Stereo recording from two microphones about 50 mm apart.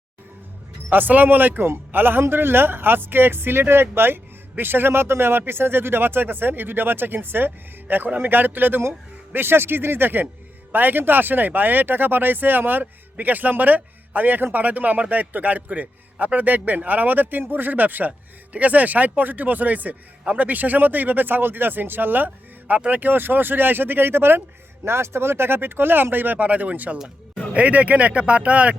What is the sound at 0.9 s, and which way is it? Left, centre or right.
Speech, right.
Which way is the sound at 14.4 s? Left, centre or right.
Right.